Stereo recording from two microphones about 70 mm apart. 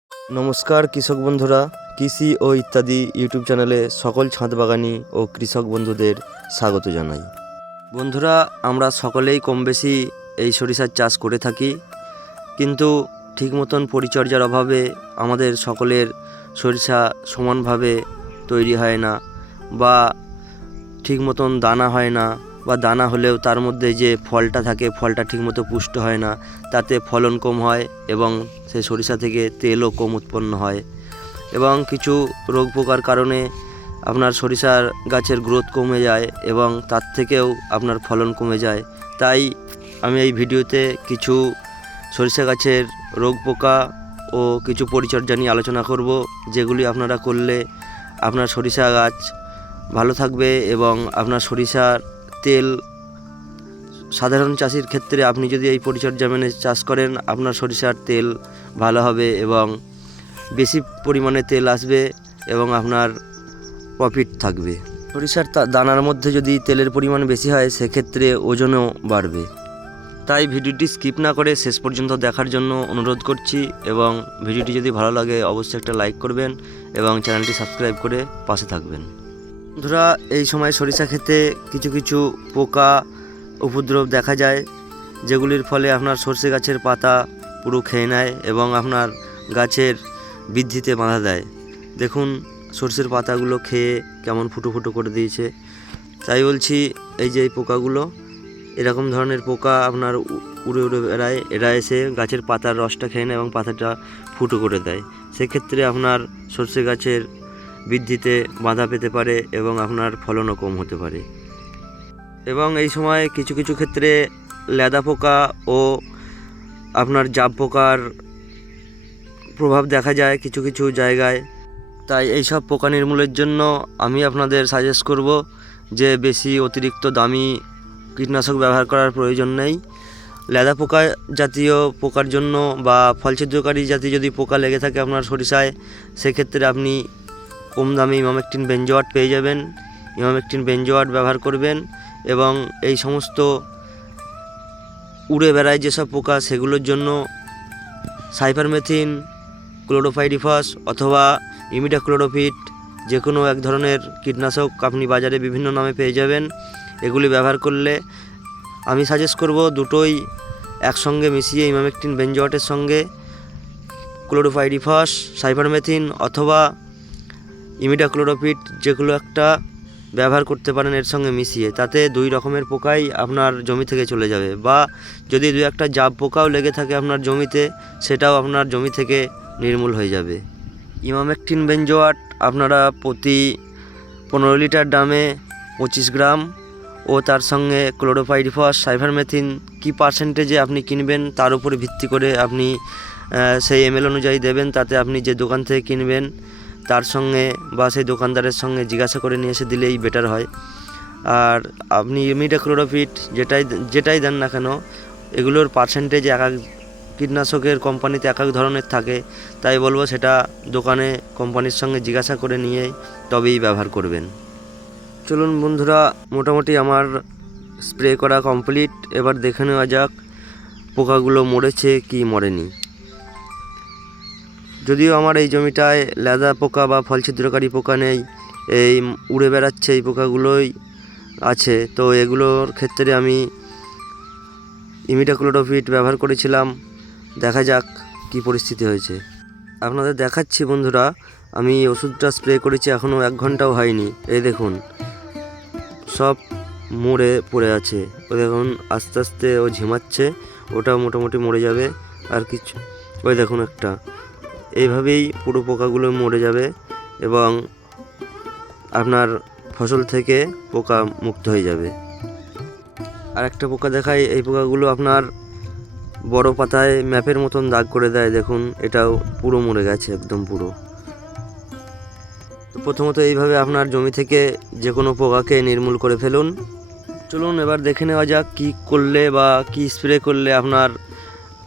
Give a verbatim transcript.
नमस्कार कृषक बंधुरा कृषि और इत्यादि यूट्यूब चैनले सकल छाद बागानी और कृषक बंधुदेर स्वागत जानाई। बंधुरा आमरा सकलेई कम बेशी এই সরিষার চাষ করে থাকি, কিন্তু ঠিক মতন পরিচর্যার অভাবে আমাদের সকলের সরিষা সমানভাবে তৈরি হয় না বা ঠিক মতন দানা হয় না, বা দানা হলেও তার মধ্যে যে ফলটা থাকে ফলটা ঠিকমতো পুষ্ট হয় না, তাতে ফলন কম হয় এবং সেই সরিষা থেকে তেলও কম উৎপন্ন হয় এবং কিছু রোগ পোকার কারণে আপনার সরিষার গাছের গ্রোথ কমে যায় এবং তার থেকেও আপনার ফলন কমে যায়। তাই আমি এই ভিডিওতে কিছু সরিষা গাছের রোগ পোকা ও কিছু পরিচর্যা নিয়ে আলোচনা করব, যেগুলি আপনারা করলে আপনার সরিষা গাছ ভালো থাকবে এবং আপনার সরিষার তেল সাধারণ চাষির ক্ষেত্রে আপনি যদি এই পরিচর্যা মেনে চাষ করেন আপনার সরিষার তেল ভালো হবে এবং বেশি পরিমাণে তেল আসবে এবং আপনার প্রফিট থাকবে। সরিষার দানার মধ্যে যদি তেলের পরিমাণ বেশি হয় সেক্ষেত্রে ওজনও বাড়বে। তাই ভিডিওটি স্কিপ না করে শেষ পর্যন্ত দেখার জন্য অনুরোধ করছি এবং ভিডিওটি যদি ভালো লাগে অবশ্যই একটা লাইক করবেন এবং চ্যানেলটি সাবস্ক্রাইব করে পাশে থাকবেন। বন্ধুরা, এই সময় সরিষা ক্ষেতে কিছু কিছু পোকা উপদ্রব দেখা যায়, যেগুলির ফলে আপনার সরষে গাছের পাতা পুরো খেয়ে নেয় এবং আপনার গাছের বৃদ্ধিতে বাধা দেয়। দেখুন সরষের পাতাগুলো খেয়ে কেমন ফুটো ফুটো করে দিয়েছে। তাই বলছি এই যে এই পোকাগুলো, এরকম ধরনের পোকা আপনার উড়ে উড়ে বেড়ায়, এরা এসে গাছের পাতার রসটা খেয়ে নেয় এবং পাতাটা ফুটো করে দেয়। সেক্ষেত্রে আপনার সরষে গাছের বৃদ্ধিতে বাধা পেতে পারে এবং আপনার ফলনও কম হতে পারে। এবং এই সময় কিছু কিছু ক্ষেত্রে লেদা পোকা ও আপনার জাব পোকার প্রভাব দেখা যায় কিছু কিছু জায়গায়। তাই এই সব পোকা নির্মূলের জন্য আমি আপনাদের সাজেস্ট করব যে বেশি অতিরিক্ত দামি কীটনাশক ব্যবহার করার প্রয়োজন নেই। লেদা পোকা জাতীয় পোকার জন্য বা ফল ছিদ্রকারী জাতীয় যদি পোকা লেগে থাকে আপনার সরিষায়, সেক্ষেত্রে আপনি কম দামে ইমামেকটিন বেঞ্জোয়েট পেয়ে যাবেন। ইমামেকটিন বেঞ্জোয়েট ব্যবহার করবেন এবং এই সমস্ত উড়ে বেড়ায় যেসব পোকা সেগুলোর জন্য সাইপারমেথিন, ক্লোরোপাইরিফাস অথবা ইমিডাক্লোরোপিড যে কোনো এক ধরনের কীটনাশক আপনি বাজারে বিভিন্ন নামে পেয়ে যাবেন। এগুলি ব্যবহার করলে আমি সাজেস্ট করব দুটোই একসঙ্গে মিশিয়ে ইমামেকটিন বেঞ্জোয়েটের সঙ্গে ক্লোরোপাইরিফাস, সাইপারমেথিন অথবা ইমিডাক্লোরোপিড যেগুলো একটা ব্যবহার করতে পারেন এর সঙ্গে মিশিয়ে। তাতে দুই রকমের পোকাই আপনার জমি থেকে চলে যাবে, বা যদি দু একটা জাব পোকাও লেগে থাকে আপনার জমিতে সেটাও আপনার জমি থেকে নির্মূল হয়ে যাবে। ইমামেকটিন বেঞ্জোয়েট আপনারা প্রতি পনেরো লিটার ড্রামে পঁচিশ গ্রাম ও তার সঙ্গে ক্লোরোপাইরিফাস, সাইপারমেথিন কী পার্সেন্টেজে আপনি কিনবেন তার উপরে ভিত্তি করে আপনি সেই এমএল অনুযায়ী দেবেন। তাতে আপনি যে দোকান থেকে কিনবেন তার সঙ্গে বা সেই দোকানদারের সঙ্গে জিজ্ঞাসা করে নিয়ে এসে দিলেই বেটার হয়। আর আপনি ইমিডাক্লোরোপিড যেটাই যেটাই দেন না কেন এগুলোর পার্সেন্টেজ এক এক কীটনাশকের কোম্পানিতে এক এক ধরনের থাকে। তাই বলবো সেটা দোকানে কোম্পানির সঙ্গে জিজ্ঞাসা করে নিয়েই তবেই ব্যবহার করবেন। চলুন বন্ধুরা, মোটামুটি আমার স্প্রে করা কমপ্লিট। এবার দেখে নেওয়া যাক পোকাগুলো মরেছে কি মরেনি। যদিও আমার এই জমিটায় লেদা পোকা বা ফল ছিদ্রকারী পোকা নেই, এই উড়ে বেড়াচ্ছে এই পোকাগুলোই আছে, তো এগুলোর ক্ষেত্রে আমি ইমিডাক্লোরোপিড ব্যবহার করেছিলাম। দেখা যাক কি পরিস্থিতি হয়েছে, আপনাদের দেখাচ্ছি। বন্ধুরা, আমি ওষুধটা স্প্রে করেছি এখনও এক ঘন্টাও হয়নি। এই দেখুন সব মরে পড়ে আছে। ও দেখুন আস্তে আস্তে ও ঝিমাচ্ছে, ওটাও মোটামুটি মরে যাবে। আর কিছু ওই দেখুন একটা, এইভাবেই পুরো পোকাগুলো মরে যাবে এবং আপনার ফসল থেকে পোকা মুক্ত হয়ে যাবে। আর একটা পোকা দেখাই, এই পোকাগুলো আপনার বড় পাতায় ম্যাপের মতন দাগ করে দেয়। দেখুন এটাও পুরো মরে গেছে একদম পুরো। প্রথমত এইভাবে আপনার জমি থেকে যে কোনো পোকাকে নির্মূল করে ফেলুন। চলুন এবার দেখে নেওয়া যাক কী করলে বা কী স্প্রে করলে আপনার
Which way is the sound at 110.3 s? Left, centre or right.
Centre.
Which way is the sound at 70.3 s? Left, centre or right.
Right.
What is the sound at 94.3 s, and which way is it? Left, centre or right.
Speech, centre.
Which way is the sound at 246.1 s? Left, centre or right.
Right.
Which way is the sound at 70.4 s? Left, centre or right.
Right.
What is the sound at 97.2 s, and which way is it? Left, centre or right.
Speech, centre.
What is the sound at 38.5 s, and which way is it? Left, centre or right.
Speech, right.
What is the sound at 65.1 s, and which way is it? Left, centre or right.
Speech, right.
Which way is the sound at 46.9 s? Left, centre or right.
Right.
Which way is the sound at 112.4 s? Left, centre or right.
Left.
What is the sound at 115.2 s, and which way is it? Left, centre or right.
Speech, centre.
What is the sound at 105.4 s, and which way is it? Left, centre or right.
Speech, centre.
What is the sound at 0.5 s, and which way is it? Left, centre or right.
Speech, right.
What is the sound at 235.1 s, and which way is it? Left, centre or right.
Speech, right.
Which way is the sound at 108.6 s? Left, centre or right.
Centre.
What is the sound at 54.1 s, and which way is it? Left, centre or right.
Speech, right.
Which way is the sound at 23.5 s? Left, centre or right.
Right.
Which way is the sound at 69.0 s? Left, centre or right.
Right.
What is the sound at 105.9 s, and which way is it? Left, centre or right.
Speech, centre.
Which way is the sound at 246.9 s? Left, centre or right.
Centre.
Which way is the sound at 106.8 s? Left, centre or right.
Left.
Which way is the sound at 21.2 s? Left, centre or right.
Right.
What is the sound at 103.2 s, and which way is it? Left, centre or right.
Speech, centre.